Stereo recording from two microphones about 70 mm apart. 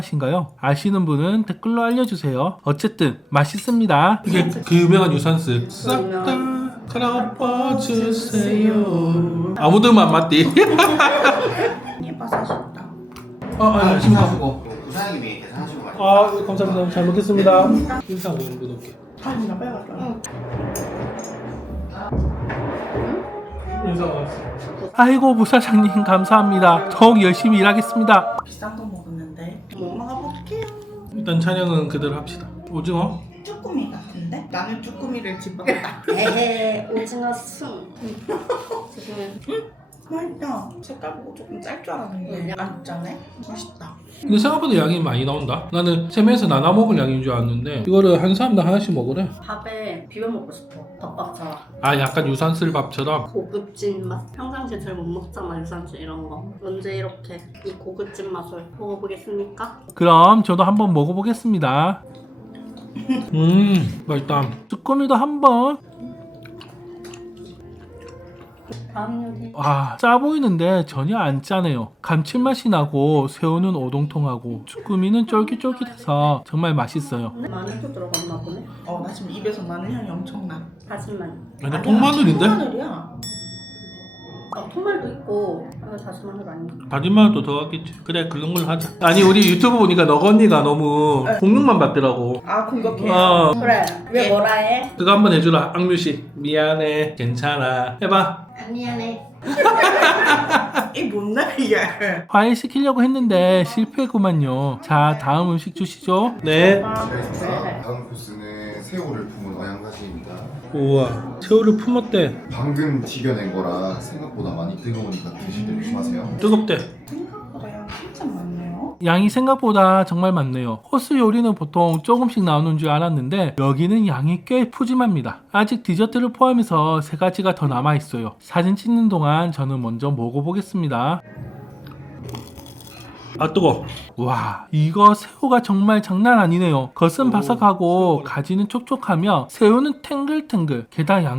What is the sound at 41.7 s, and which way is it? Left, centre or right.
A man's voice, centre.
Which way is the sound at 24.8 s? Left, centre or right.
Centre.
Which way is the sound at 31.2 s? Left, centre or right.
Centre.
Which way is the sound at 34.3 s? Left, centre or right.
Left.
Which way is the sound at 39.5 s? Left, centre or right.
Centre.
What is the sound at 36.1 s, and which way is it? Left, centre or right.
Speech, right.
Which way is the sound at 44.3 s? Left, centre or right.
Centre.